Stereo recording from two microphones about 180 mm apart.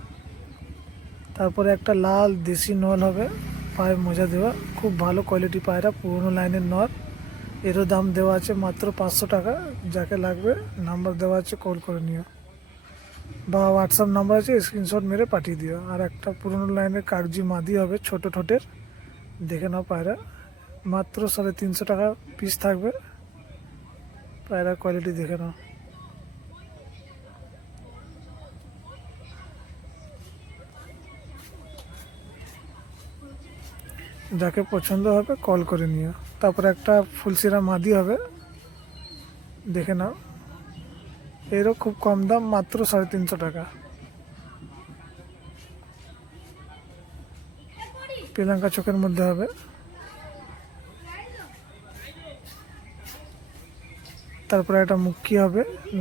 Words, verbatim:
তারপরে একটা লাল দেশি নল হবে পায়ে মোজা দেওয়া, খুব ভালো কোয়ালিটি পায়রা, পুরোনো লাইনের নল। এরও দাম দেওয়া আছে মাত্র পাঁচশো টাকা। যাকে লাগবে নাম্বার দেওয়া আছে, কল করে নিও বা হোয়াটসঅ্যাপ নাম্বার আছে, স্ক্রিনশট মেরে পাঠিয়ে দিও। আর একটা পুরোনো লাইনের কাগজি মাদি হবে ছোট ঠোঁটের, দেখে নাও পায়রা, মাত্র সাড়ে তিনশো টাকা পিস থাকবে। পায়রা কোয়ালিটি দেখে নাও। যাকে পছন্দ হবে কল করে নিও। তারপরে একটা ফুলসিরা মাদি হবে, দেখে নাও, এরও খুব কম দাম, মাত্র সাড়ে তিনশো টাকা। পিলাঙ্কা চোখের মধ্যে হবে। তারপরে একটা মুক্কি হবে।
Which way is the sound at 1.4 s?
30° right (ahead or behind).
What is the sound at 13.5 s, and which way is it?
Speech, 25° right (ahead or behind).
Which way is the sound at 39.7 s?
25° right (ahead or behind).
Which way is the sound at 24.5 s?
25° right (ahead or behind).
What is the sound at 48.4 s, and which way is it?
Speech, 25° right (ahead or behind).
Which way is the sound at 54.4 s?
20° right (ahead or behind).